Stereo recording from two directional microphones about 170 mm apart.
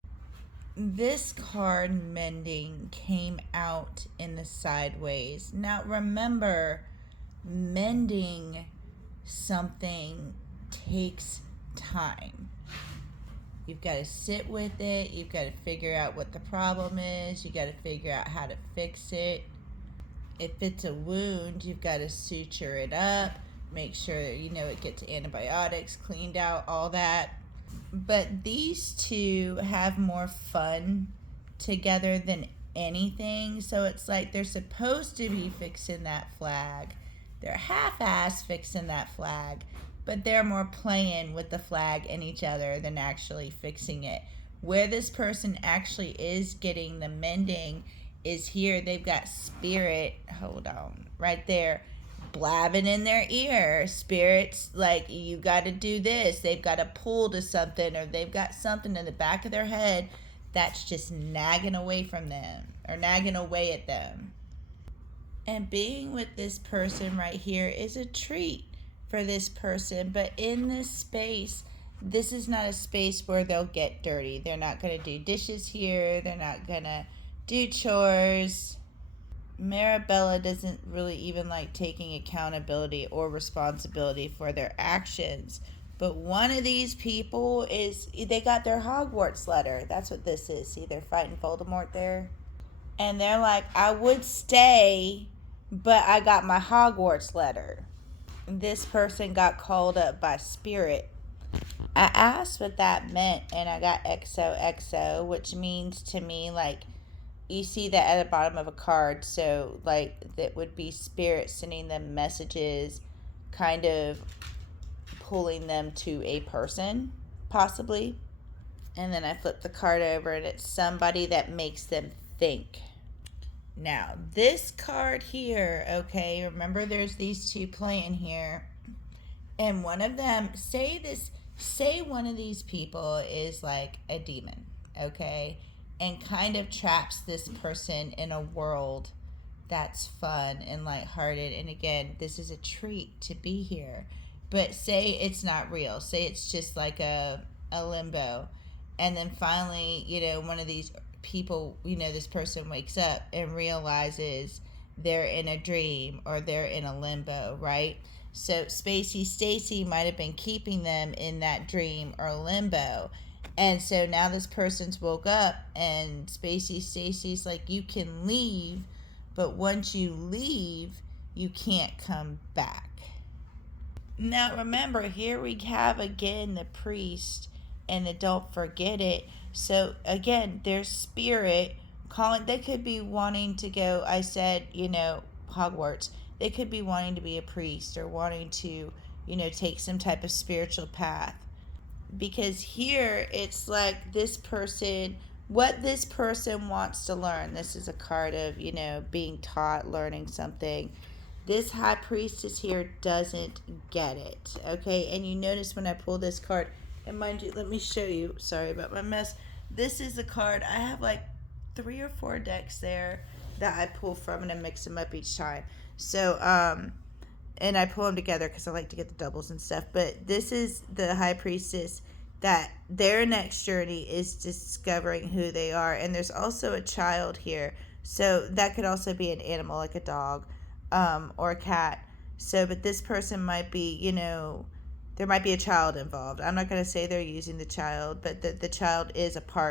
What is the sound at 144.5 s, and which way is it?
Speech, 30° left (ahead or behind).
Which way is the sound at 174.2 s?
30° left (ahead or behind).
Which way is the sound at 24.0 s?
30° right (ahead or behind).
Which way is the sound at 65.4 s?
35° right (ahead or behind).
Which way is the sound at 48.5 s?
30° right (ahead or behind).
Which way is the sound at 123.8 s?
45° left (ahead or behind).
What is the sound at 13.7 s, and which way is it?
A woman's voice, 30° right (ahead or behind).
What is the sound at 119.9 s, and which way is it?
A woman's voice, 30° left (ahead or behind).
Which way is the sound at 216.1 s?
20° left (ahead or behind).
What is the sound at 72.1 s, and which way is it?
Speech, 30° right (ahead or behind).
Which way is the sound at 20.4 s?
30° right (ahead or behind).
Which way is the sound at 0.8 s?
30° right (ahead or behind).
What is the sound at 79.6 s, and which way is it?
A woman's voice, 30° left (ahead or behind).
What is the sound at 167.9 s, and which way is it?
A woman's voice, 25° left (ahead or behind).